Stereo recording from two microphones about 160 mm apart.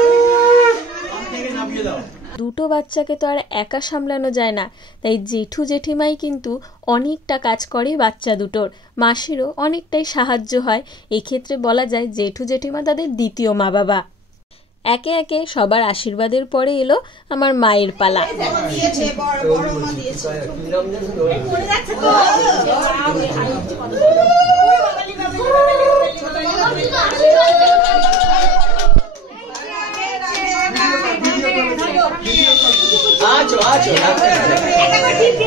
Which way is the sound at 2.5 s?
30° left (ahead or behind).